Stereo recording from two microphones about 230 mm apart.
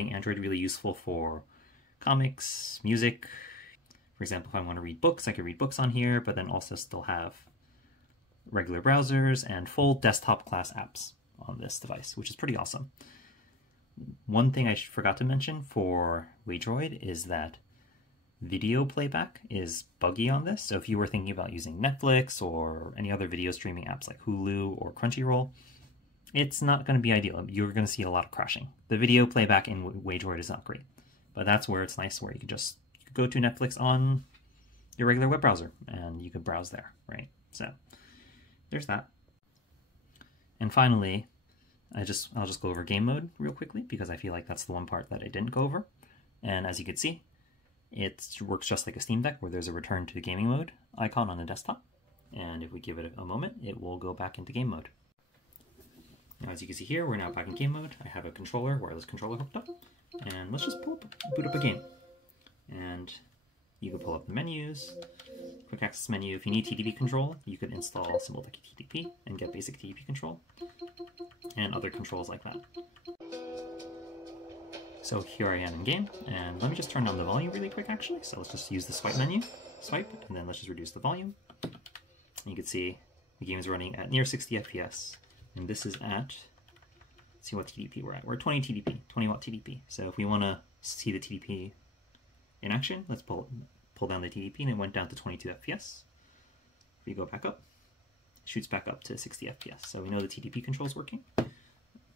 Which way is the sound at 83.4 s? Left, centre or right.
Left.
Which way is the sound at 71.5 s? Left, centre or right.
Left.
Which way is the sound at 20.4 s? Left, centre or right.
Left.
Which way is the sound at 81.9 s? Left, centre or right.
Left.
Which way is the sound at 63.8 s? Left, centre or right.
Left.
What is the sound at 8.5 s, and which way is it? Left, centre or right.
Speech, left.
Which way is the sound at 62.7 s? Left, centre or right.
Left.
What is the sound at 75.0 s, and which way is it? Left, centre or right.
Speech, left.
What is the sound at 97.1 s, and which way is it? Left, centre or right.
Speech, left.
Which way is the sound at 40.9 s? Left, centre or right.
Left.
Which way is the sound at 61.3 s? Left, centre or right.
Left.